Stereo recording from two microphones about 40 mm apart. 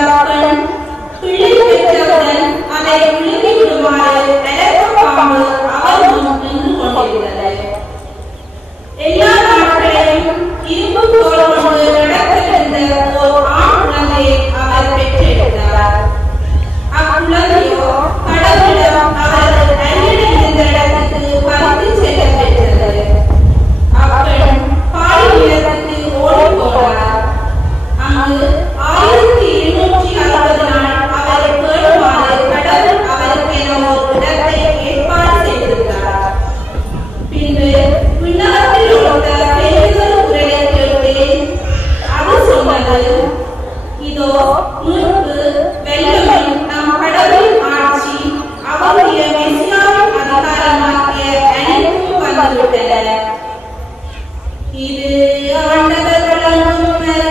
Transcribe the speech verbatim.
இது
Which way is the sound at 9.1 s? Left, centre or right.
Centre.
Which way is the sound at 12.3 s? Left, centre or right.
Centre.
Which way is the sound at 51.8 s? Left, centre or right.
Right.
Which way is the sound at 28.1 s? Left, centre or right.
Centre.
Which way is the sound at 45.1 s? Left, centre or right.
Centre.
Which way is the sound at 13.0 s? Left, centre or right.
Centre.